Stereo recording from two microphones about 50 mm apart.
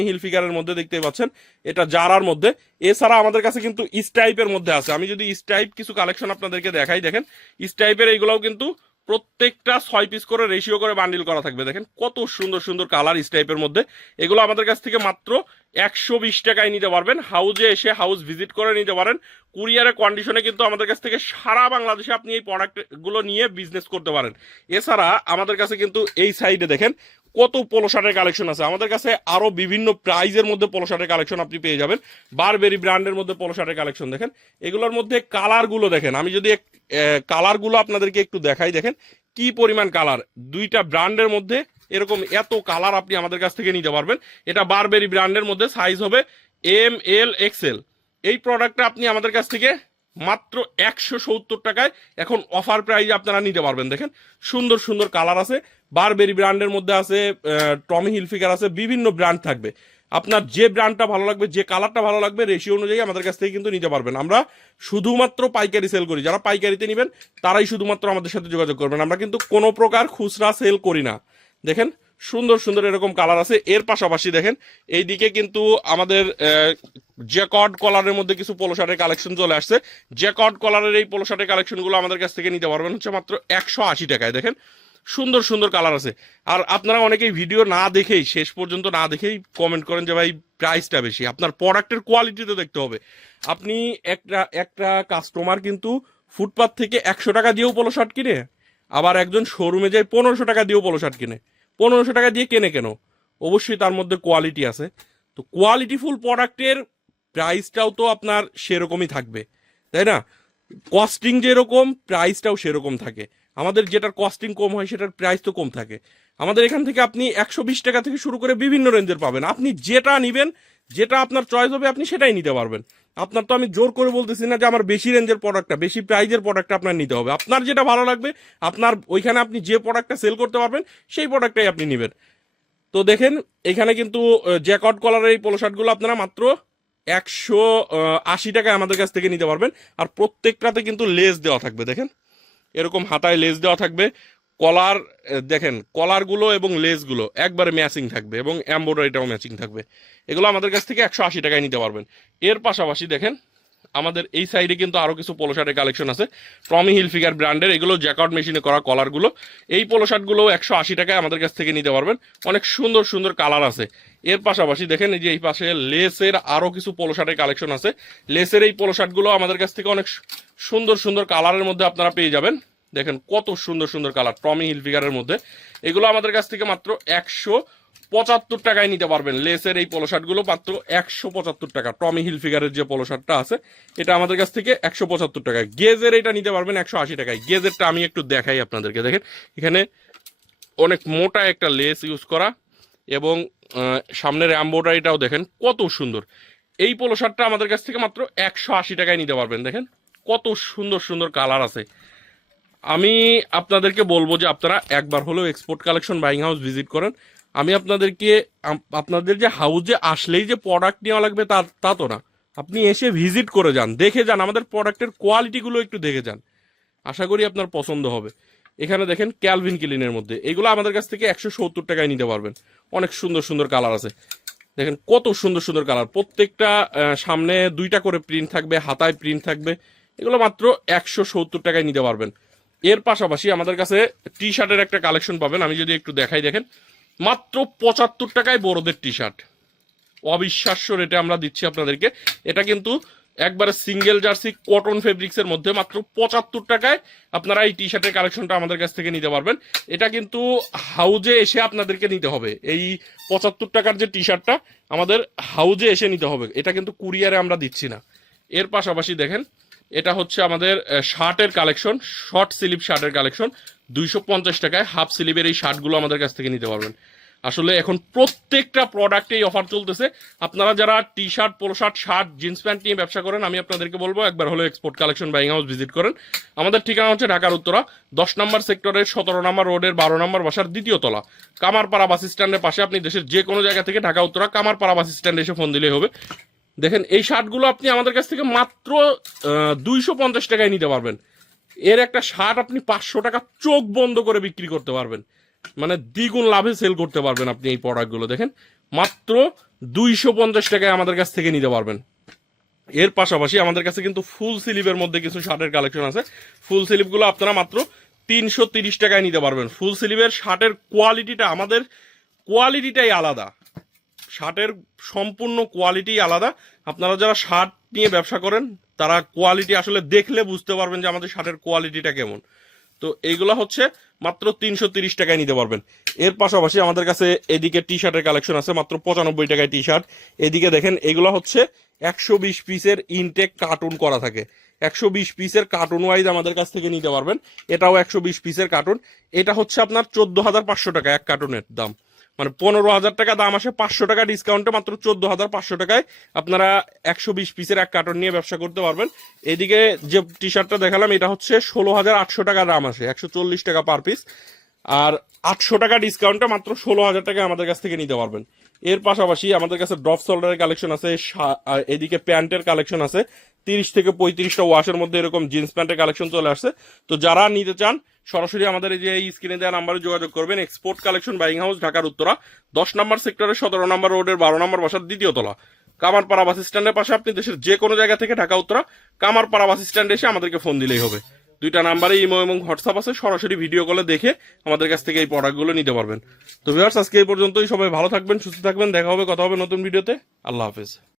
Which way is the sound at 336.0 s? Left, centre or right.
Left.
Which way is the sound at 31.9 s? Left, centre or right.
Centre.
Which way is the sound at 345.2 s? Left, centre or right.
Left.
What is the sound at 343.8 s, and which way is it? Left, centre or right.
Speech, left.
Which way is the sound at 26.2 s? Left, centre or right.
Left.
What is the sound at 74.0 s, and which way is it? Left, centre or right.
Speech, left.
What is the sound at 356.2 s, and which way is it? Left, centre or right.
Speech, left.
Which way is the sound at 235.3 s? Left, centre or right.
Left.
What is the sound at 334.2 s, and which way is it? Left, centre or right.
Speech, left.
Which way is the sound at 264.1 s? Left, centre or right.
Centre.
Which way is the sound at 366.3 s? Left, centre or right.
Centre.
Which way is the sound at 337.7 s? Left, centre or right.
Left.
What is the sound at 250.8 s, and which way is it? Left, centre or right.
Speech, left.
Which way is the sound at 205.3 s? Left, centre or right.
Centre.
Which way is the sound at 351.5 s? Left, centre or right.
Left.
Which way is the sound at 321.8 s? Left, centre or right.
Centre.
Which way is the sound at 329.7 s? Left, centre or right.
Left.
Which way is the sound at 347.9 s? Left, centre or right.
Left.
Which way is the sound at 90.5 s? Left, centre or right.
Left.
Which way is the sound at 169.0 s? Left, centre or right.
Left.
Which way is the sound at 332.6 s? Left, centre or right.
Left.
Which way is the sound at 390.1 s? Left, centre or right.
Centre.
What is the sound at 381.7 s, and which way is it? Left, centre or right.
A man's voice, centre.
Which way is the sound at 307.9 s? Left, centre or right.
Left.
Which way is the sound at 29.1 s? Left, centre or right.
Left.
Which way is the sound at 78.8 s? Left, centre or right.
Left.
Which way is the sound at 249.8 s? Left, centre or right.
Left.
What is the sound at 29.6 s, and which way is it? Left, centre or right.
A man's voice, left.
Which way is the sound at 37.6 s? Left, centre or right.
Left.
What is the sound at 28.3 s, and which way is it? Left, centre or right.
Speech, left.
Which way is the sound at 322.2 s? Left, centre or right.
Centre.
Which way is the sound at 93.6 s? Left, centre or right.
Left.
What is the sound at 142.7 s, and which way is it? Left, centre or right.
A man's voice, left.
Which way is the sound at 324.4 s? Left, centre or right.
Left.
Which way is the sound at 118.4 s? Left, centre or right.
Centre.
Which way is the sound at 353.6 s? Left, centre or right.
Left.